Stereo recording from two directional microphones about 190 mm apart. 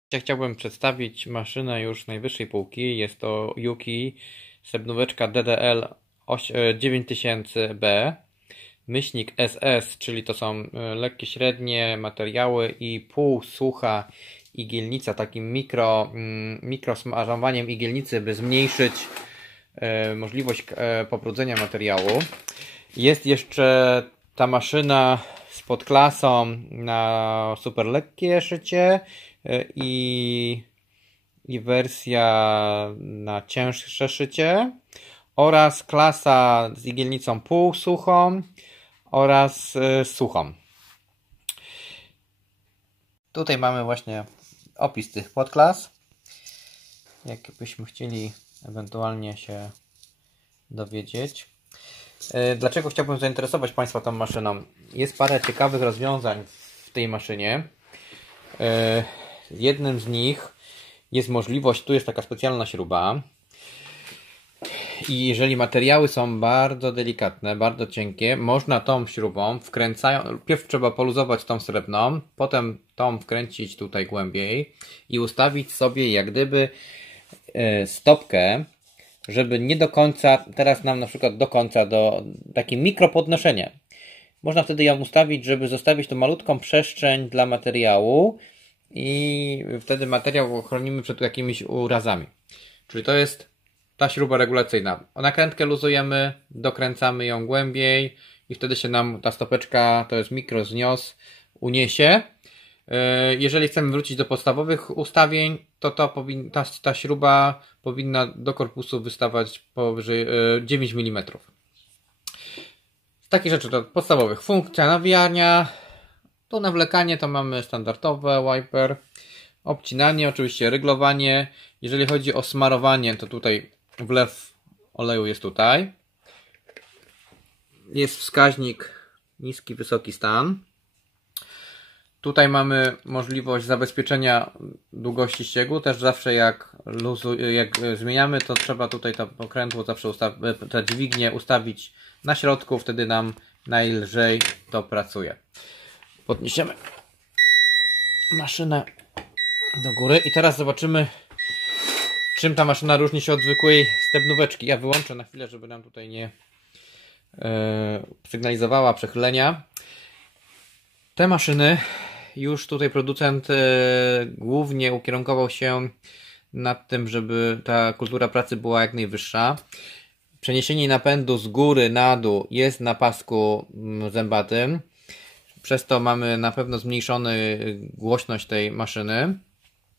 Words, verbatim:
Dzisiaj chciałbym przedstawić maszynę już najwyższej półki. Jest to Juki stepnóweczka D D L dziewięć tysięcy B, myślnik S S, czyli to są lekkie, średnie materiały i półsucha igielnica, takim mikro, mikro smażowaniem igielnicy, by zmniejszyć e, możliwość e, pobrudzenia materiału. Jest jeszcze ta maszyna z podklasą na super lekkie szycie e, i, i wersja na cięższe szycie, oraz klasa z igielnicą półsuchą oraz e, suchą. Tutaj mamy właśnie opis tych podklas. Jakbyśmy chcieli ewentualnie się dowiedzieć. Dlaczego chciałbym zainteresować Państwa tą maszyną? Jest parę ciekawych rozwiązań w tej maszynie. Jednym z nich jest możliwość, tu jest taka specjalna śruba. I jeżeli materiały są bardzo delikatne, bardzo cienkie, można tą śrubą wkręcają, pierw trzeba poluzować tą srebrną, potem tą wkręcić tutaj głębiej i ustawić sobie jak gdyby stopkę, żeby nie do końca, teraz nam na przykład do końca, do takie mikro podnoszenie. Można wtedy ją ustawić, żeby zostawić tą malutką przestrzeń dla materiału i wtedy materiał chronimy przed jakimiś urazami. Czyli to jest ta śruba regulacyjna. Nakrętkę luzujemy, dokręcamy ją głębiej i wtedy się nam ta stopeczka, to jest mikro znios, uniesie. Jeżeli chcemy wrócić do podstawowych ustawień, to, to powin, ta, ta śruba powinna do korpusu wystawać powyżej dziewięć milimetrów. Z takich rzeczy to podstawowych. Funkcja nawijania. Tu nawlekanie to mamy standardowe, wiper. Obcinanie, oczywiście ryglowanie. Jeżeli chodzi o smarowanie, to tutaj wlew oleju jest tutaj. Jest wskaźnik niski, wysoki stan. Tutaj mamy możliwość zabezpieczenia długości ściegu. Też zawsze jak, luzu, jak zmieniamy, to trzeba tutaj to pokrętło, zawsze ustaw, te dźwignię ustawić na środku. Wtedy nam najlżej to pracuje. Podniesiemy maszynę do góry i teraz zobaczymy, czym ta maszyna różni się od zwykłej stepnóweczki. Ja wyłączę na chwilę, żeby nam tutaj nie yy, sygnalizowała przechylenia. Te maszyny już tutaj producent yy, głównie ukierunkował się nad tym, żeby ta kultura pracy była jak najwyższa. Przeniesienie napędu z góry na dół jest na pasku zębatym. Przez to mamy na pewno zmniejszony głośność tej maszyny.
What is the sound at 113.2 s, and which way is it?
Speech, 30° left (ahead or behind).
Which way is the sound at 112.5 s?
30° left (ahead or behind).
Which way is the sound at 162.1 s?
Centre (ahead or behind).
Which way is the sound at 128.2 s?
25° left (ahead or behind).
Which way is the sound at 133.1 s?
20° left (ahead or behind).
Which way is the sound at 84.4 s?
35° left (ahead or behind).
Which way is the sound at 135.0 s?
20° left (ahead or behind).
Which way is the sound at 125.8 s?
Centre (ahead or behind).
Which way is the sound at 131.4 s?
20° left (ahead or behind).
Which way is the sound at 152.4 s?
30° left (ahead or behind).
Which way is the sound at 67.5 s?
30° left (ahead or behind).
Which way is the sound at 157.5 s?
30° left (ahead or behind).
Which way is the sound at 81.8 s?
40° left (ahead or behind).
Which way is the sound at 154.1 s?
35° left (ahead or behind).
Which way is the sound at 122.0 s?
Centre (ahead or behind).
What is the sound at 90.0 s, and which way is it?
Speech, 35° left (ahead or behind).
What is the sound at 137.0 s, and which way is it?
Speech, 20° left (ahead or behind).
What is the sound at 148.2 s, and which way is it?
Speech, 30° left (ahead or behind).